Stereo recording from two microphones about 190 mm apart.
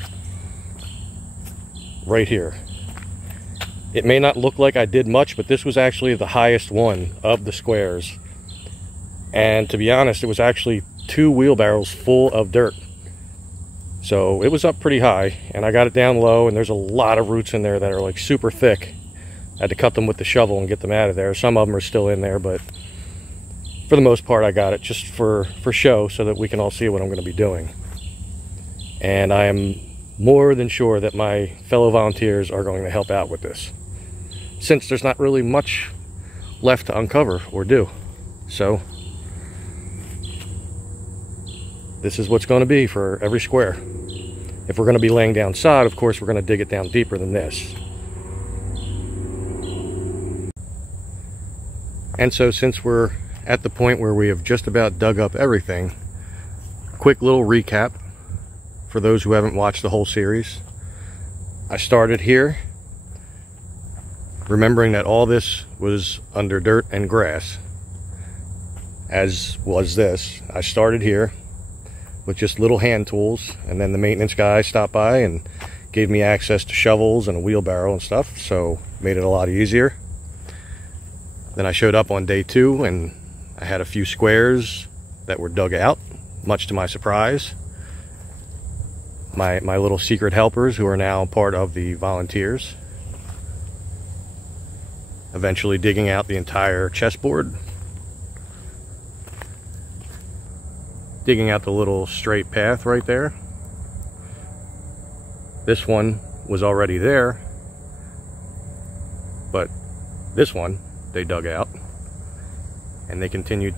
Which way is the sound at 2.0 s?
Centre (ahead or behind).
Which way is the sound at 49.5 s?
30° left (ahead or behind).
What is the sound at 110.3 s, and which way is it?
Cricket, 5° right (ahead or behind).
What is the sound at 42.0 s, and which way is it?
Speech, centre (ahead or behind).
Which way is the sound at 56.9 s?
5° right (ahead or behind).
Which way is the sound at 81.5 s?
Centre (ahead or behind).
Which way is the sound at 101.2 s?
10° right (ahead or behind).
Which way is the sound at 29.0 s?
Centre (ahead or behind).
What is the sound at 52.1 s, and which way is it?
Speech, 5° right (ahead or behind).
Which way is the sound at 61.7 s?
5° right (ahead or behind).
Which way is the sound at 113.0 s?
10° right (ahead or behind).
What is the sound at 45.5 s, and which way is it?
Speech, centre (ahead or behind).